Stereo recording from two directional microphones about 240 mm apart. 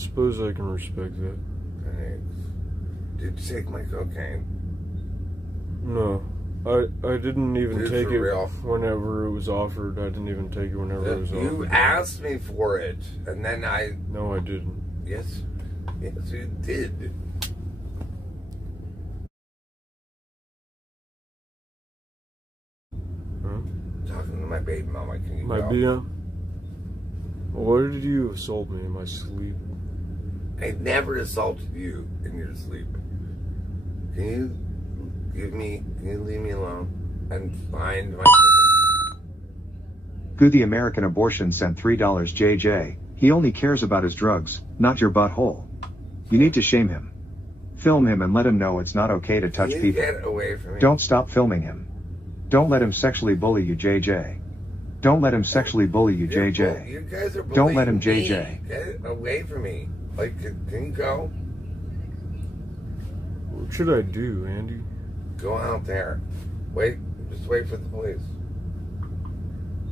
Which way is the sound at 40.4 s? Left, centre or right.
Centre.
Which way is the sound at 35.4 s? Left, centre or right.
Centre.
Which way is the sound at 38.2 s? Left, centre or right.
Centre.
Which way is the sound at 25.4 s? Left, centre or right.
Centre.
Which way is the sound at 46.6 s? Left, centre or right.
Centre.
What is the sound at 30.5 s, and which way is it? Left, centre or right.
Speech, centre.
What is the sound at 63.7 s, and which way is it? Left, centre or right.
Speech, centre.